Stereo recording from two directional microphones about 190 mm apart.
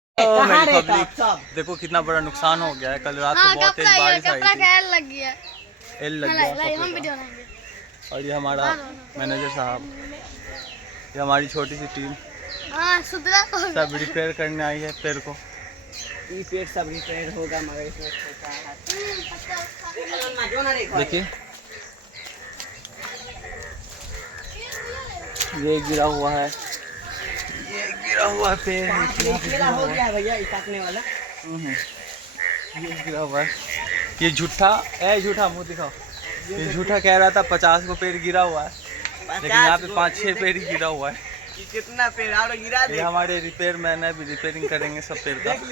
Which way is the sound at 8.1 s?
30° right (ahead or behind).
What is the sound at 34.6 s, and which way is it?
Speech, 25° right (ahead or behind).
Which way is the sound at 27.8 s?
10° right (ahead or behind).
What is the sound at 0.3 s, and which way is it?
Speech, 10° right (ahead or behind).